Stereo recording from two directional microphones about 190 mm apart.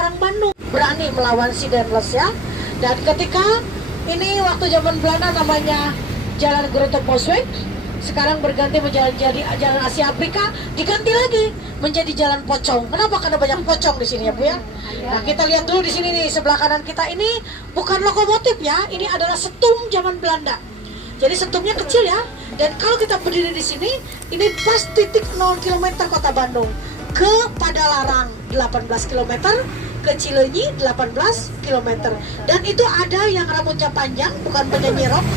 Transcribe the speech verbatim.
orang Bandung berani melawan si Denles ya. Dan ketika ini waktu zaman Belanda namanya Jalan Grootopolsweg, sekarang berganti menjadi Jalan Asia Afrika, diganti lagi menjadi Jalan Pocong. Kenapa? Karena banyak pocong di sini ya Bu ya. Nah kita lihat dulu di sini nih, sebelah kanan kita ini bukan lokomotif ya, ini adalah setum zaman Belanda. Jadi setumnya kecil ya. Dan kalau kita berdiri di sini, ini pas titik nol kilometer kota Bandung. Ke Padalarang delapan belas kilometer, ke Cileunyi delapan belas kilometer. Dan itu ada yang rambutnya panjang, bukan penyanyi rock,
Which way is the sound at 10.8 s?
25° left (ahead or behind).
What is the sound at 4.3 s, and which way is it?
A woman's voice, 20° left (ahead or behind).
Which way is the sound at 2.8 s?
20° right (ahead or behind).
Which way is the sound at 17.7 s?
15° right (ahead or behind).